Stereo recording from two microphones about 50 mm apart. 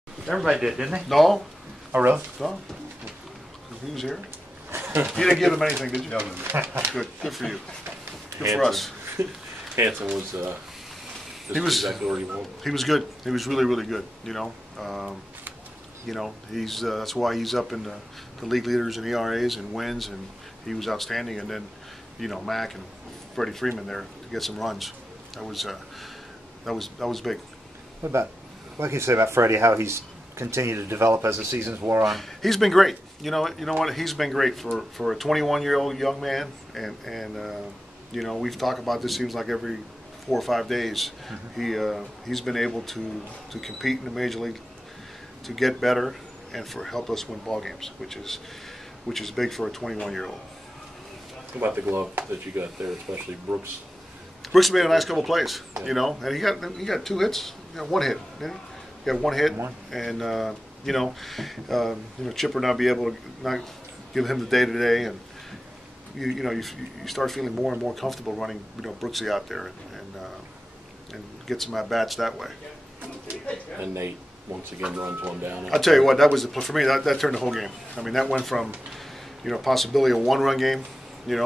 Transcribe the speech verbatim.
Everybody did, didn't they? No. Oh, really? No. He was here. You didn't give him anything, did you? No, no, no. Good. Good for you. Good Hanson. for us. Hanson was, uh, he was exactly where he wanted. He was good. He was really, really good, you know. Um, you know, he's uh, that's why he's up in the, the league leaders and E R As and wins, and he was outstanding. And then, you know, Mac and Freddie Freeman there to get some runs. That was, uh, that was, that was big. What about, like you say about Freddie, how he's continued to develop as the season's wore on? He's been great. You know, you know what? He's been great for for a twenty-one-year-old young man, and and uh, you know, we've talked about this. Seems like every four or five days, mm-hmm. he uh, he's been able to to compete in the major league, to get better, and for help us win ball games, which is which is big for a twenty-one-year-old. How about the glove that you got there, especially Brooks? Brooks made a nice couple plays, yeah. you know, and he got he got two hits, he got one hit, didn't he? He got one hit, one. and uh, you know, um, you know, Chipper not be able to not give him the day to day, and you you know you you start feeling more and more comfortable running you know Brooksy out there and and, uh, and get some at bats that way. And Nate once again runs one down. I'll tell you what, that was the, for me that that turned the whole game. I mean, that went from you know possibility of one run game.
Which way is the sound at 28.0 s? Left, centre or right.
Right.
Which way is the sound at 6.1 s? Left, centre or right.
Centre.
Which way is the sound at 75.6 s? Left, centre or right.
Centre.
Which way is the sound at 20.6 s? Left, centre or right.
Centre.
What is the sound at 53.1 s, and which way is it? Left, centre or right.
Speech, right.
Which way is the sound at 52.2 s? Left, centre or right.
Right.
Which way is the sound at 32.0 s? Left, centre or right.
Centre.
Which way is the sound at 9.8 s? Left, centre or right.
Right.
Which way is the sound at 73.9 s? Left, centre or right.
Right.